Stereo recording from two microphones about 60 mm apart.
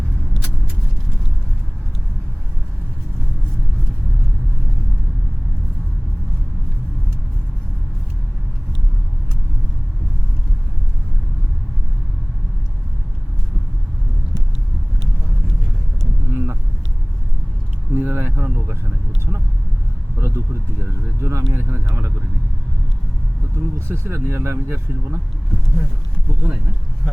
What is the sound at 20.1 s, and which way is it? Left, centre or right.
Vehicle, right.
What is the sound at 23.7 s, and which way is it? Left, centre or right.
Speech, right.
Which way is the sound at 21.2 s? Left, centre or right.
Right.